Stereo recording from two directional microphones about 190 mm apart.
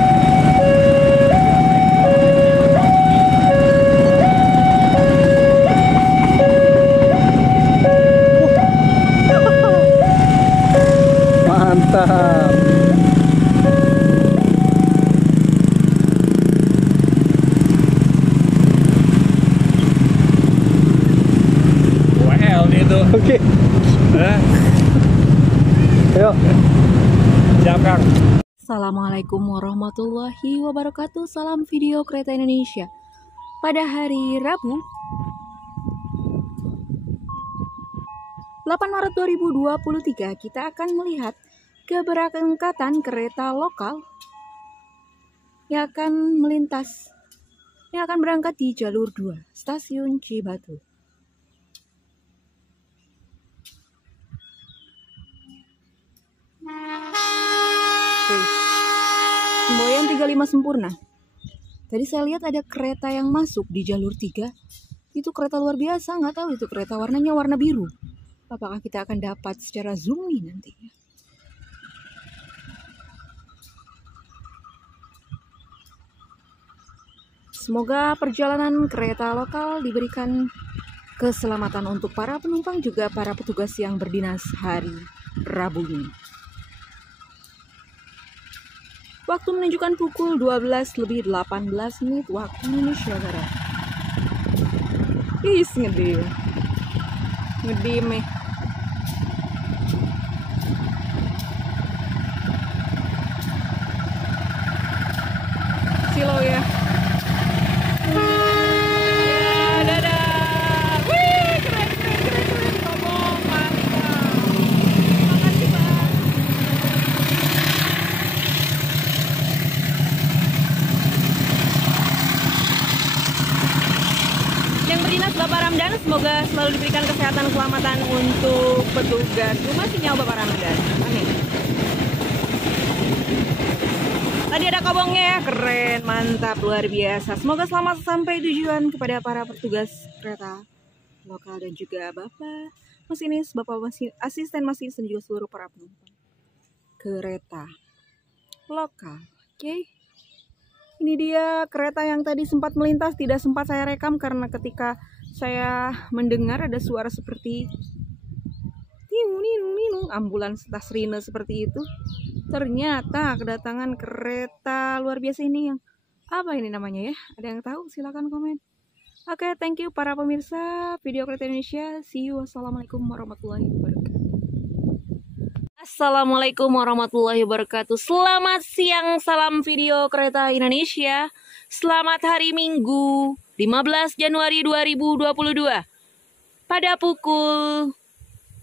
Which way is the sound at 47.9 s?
10° left (ahead or behind).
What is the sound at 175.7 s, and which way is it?
Speech, 5° left (ahead or behind).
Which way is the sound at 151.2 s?
5° left (ahead or behind).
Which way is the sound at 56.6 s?
10° left (ahead or behind).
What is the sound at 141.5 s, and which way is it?
Speech, 5° right (ahead or behind).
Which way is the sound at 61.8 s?
10° left (ahead or behind).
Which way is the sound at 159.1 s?
5° left (ahead or behind).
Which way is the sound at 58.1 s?
10° left (ahead or behind).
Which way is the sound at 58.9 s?
10° left (ahead or behind).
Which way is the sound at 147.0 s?
Centre (ahead or behind).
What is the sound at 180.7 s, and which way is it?
Speech, centre (ahead or behind).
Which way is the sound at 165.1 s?
5° left (ahead or behind).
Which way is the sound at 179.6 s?
20° right (ahead or behind).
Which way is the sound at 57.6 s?
20° left (ahead or behind).